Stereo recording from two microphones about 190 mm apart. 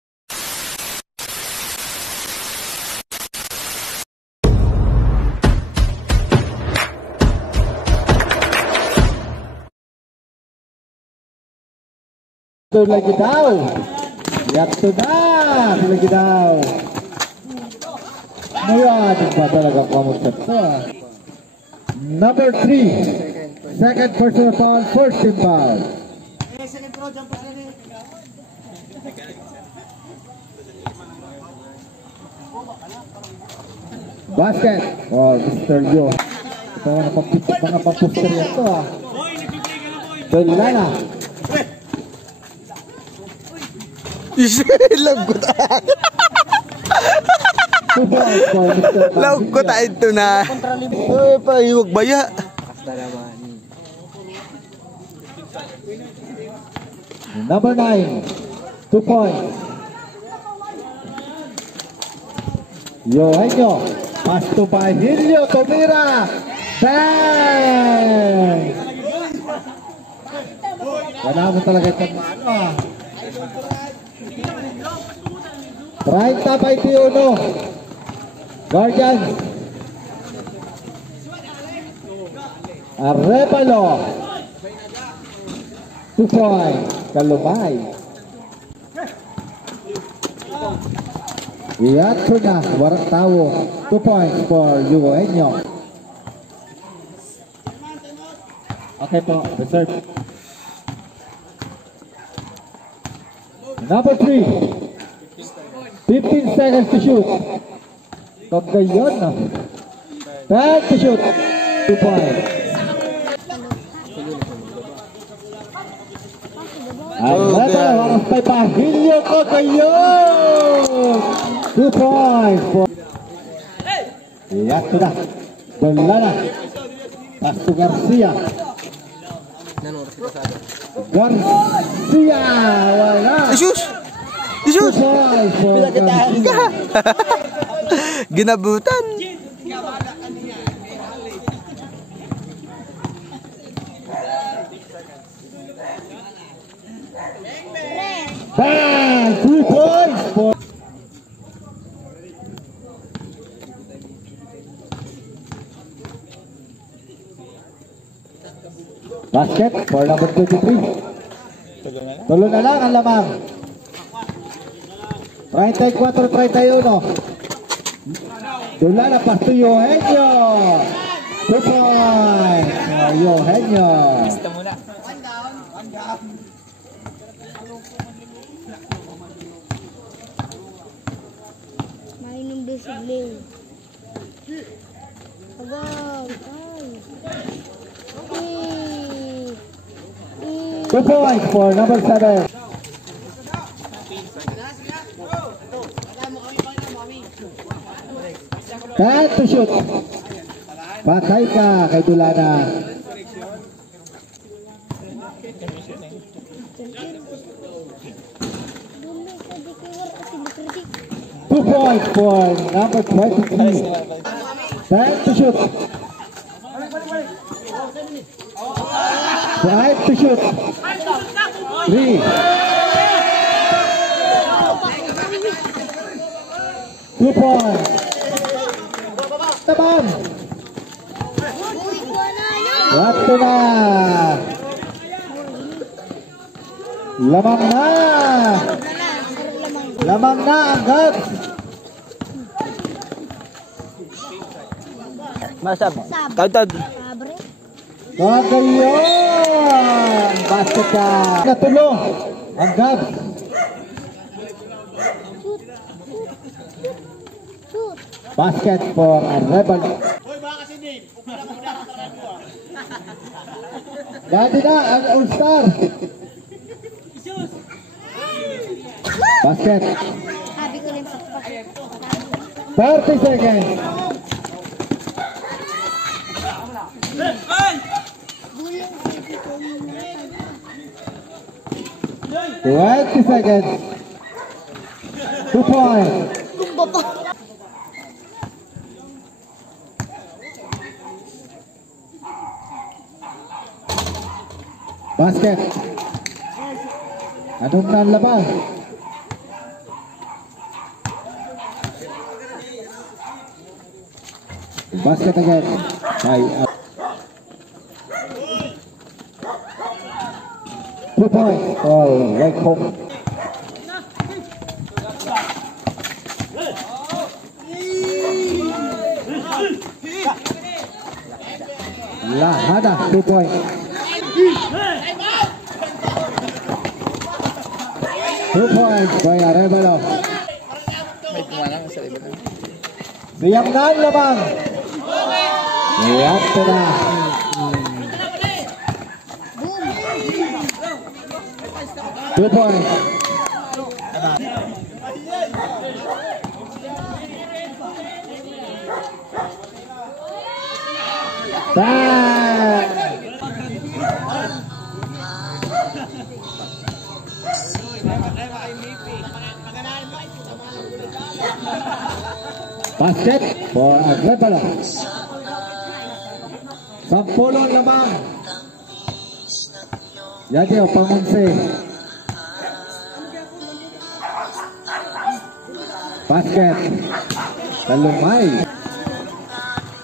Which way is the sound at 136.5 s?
5° right (ahead or behind).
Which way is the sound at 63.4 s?
20° right (ahead or behind).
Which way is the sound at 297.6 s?
50° right (ahead or behind).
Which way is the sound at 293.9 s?
20° right (ahead or behind).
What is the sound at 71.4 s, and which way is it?
Speech, 55° right (ahead or behind).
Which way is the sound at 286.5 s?
35° left (ahead or behind).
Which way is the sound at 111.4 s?
60° right (ahead or behind).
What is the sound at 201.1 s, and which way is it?
A man's voice, 55° right (ahead or behind).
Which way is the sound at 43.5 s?
5° right (ahead or behind).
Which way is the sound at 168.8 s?
45° right (ahead or behind).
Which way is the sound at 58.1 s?
Centre (ahead or behind).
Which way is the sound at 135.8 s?
30° right (ahead or behind).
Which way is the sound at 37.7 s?
40° right (ahead or behind).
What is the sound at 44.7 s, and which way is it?
Speech, 15° right (ahead or behind).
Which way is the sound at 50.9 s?
30° right (ahead or behind).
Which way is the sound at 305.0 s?
55° right (ahead or behind).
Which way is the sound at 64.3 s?
55° right (ahead or behind).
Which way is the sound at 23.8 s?
55° right (ahead or behind).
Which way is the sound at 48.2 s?
10° left (ahead or behind).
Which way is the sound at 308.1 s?
50° right (ahead or behind).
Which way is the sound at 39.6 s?
15° right (ahead or behind).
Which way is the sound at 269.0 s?
25° right (ahead or behind).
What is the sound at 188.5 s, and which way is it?
Speech, 30° left (ahead or behind).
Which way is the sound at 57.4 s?
Centre (ahead or behind).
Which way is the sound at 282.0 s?
10° left (ahead or behind).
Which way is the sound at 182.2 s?
40° left (ahead or behind).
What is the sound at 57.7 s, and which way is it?
Speech, 15° right (ahead or behind).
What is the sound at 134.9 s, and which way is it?
Speech, 65° right (ahead or behind).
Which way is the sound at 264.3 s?
50° right (ahead or behind).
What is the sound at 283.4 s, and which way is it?
Speech, centre (ahead or behind).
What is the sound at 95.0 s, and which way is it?
Speech, 60° right (ahead or behind).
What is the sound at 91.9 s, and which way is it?
Speech, 65° right (ahead or behind).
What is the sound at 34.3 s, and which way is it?
A man's voice, 55° right (ahead or behind).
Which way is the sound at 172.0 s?
45° right (ahead or behind).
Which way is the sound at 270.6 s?
50° left (ahead or behind).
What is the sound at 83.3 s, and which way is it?
Speech, 25° right (ahead or behind).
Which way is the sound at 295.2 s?
50° right (ahead or behind).